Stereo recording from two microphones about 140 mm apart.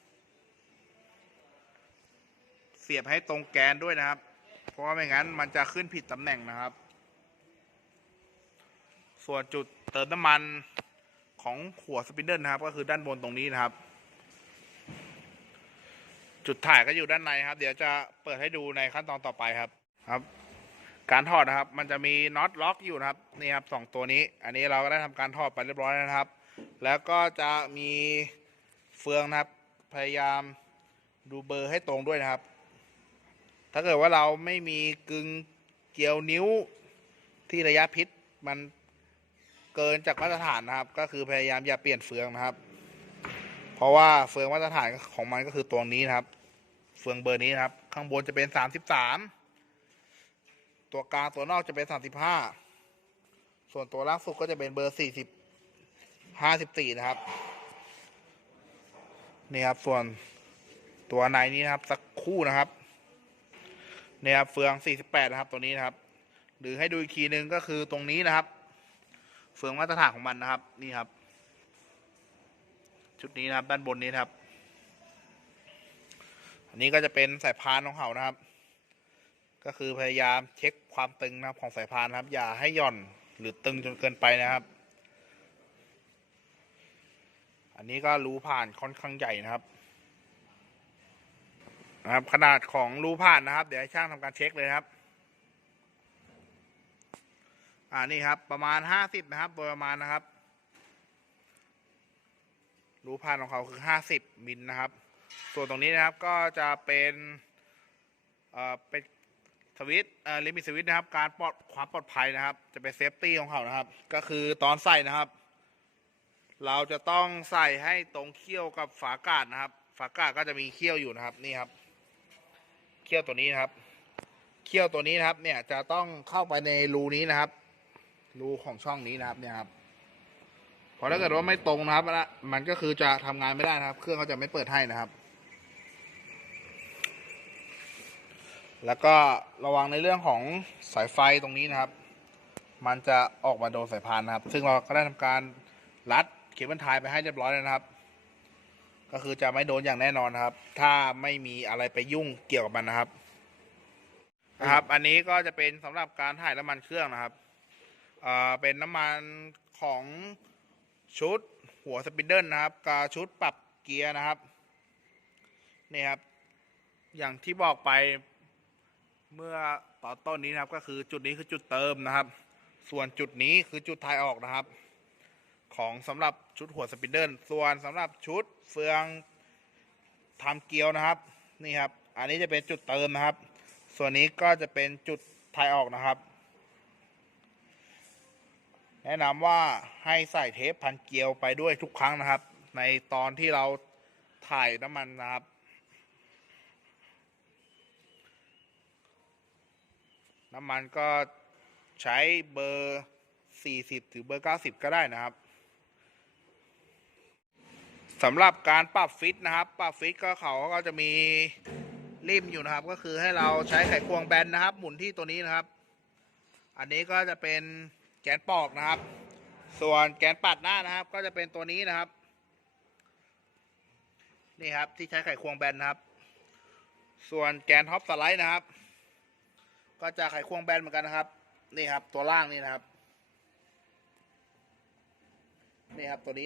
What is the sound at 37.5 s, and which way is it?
A man's voice, 20° right (ahead or behind).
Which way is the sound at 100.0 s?
15° left (ahead or behind).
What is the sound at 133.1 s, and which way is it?
Speech, 30° right (ahead or behind).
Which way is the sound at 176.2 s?
40° right (ahead or behind).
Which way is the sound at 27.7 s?
10° left (ahead or behind).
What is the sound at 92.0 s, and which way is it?
A man's voice, 10° right (ahead or behind).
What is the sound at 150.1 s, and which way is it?
A man's voice, 5° right (ahead or behind).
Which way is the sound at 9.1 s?
10° right (ahead or behind).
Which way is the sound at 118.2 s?
5° left (ahead or behind).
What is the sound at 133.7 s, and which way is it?
A man's voice, 20° right (ahead or behind).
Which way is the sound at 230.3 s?
30° right (ahead or behind).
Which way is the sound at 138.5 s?
Centre (ahead or behind).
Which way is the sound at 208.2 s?
Centre (ahead or behind).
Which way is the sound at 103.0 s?
10° right (ahead or behind).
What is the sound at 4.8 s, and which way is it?
A man's voice, centre (ahead or behind).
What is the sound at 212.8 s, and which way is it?
Speech, centre (ahead or behind).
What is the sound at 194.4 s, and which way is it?
A man's voice, 20° right (ahead or behind).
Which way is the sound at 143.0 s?
5° right (ahead or behind).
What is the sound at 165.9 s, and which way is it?
A man's voice, 5° right (ahead or behind).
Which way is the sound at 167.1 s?
25° right (ahead or behind).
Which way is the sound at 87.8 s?
10° right (ahead or behind).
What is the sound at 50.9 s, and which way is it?
A man's voice, centre (ahead or behind).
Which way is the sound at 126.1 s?
30° right (ahead or behind).